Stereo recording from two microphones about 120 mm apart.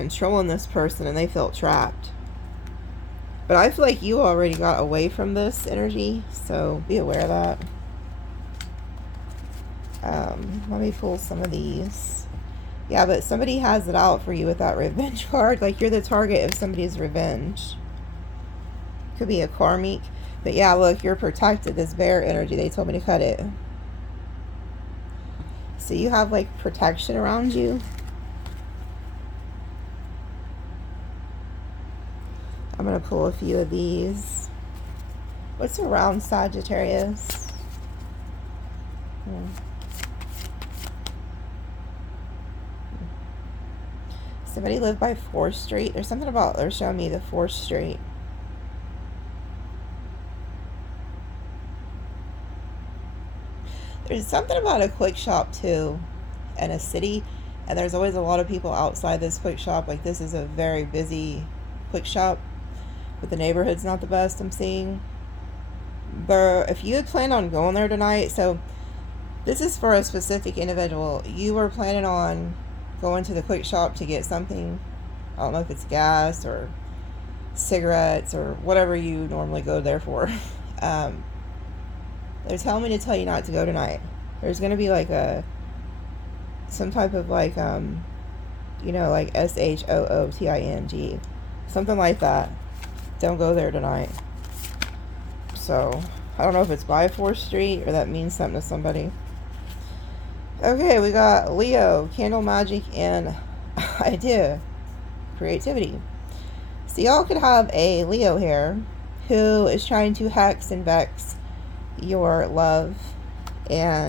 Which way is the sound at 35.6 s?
80° left.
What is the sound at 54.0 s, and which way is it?
Speech, 55° left (ahead or behind).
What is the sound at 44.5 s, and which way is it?
A woman's voice, 65° left (ahead or behind).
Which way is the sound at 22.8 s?
50° left (ahead or behind).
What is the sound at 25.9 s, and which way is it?
A woman's voice, 65° left (ahead or behind).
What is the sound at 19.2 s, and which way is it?
A woman's voice, 70° left (ahead or behind).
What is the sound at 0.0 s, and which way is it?
Speech, 65° left (ahead or behind).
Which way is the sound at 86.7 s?
65° left (ahead or behind).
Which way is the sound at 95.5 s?
65° left (ahead or behind).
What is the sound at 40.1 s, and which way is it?
Shuffling cards, 90° left.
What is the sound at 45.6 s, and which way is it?
Speech, 60° left (ahead or behind).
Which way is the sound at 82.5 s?
60° left (ahead or behind).